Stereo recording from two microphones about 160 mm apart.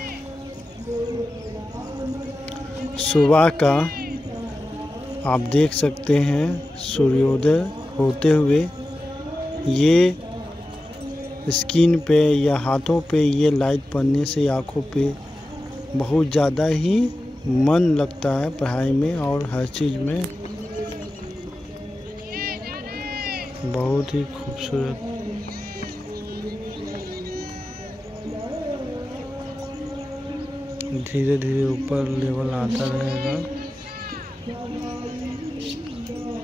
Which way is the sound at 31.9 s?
Centre (ahead or behind).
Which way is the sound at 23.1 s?
75° right (ahead or behind).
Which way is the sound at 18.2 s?
10° left (ahead or behind).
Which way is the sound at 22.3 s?
70° right (ahead or behind).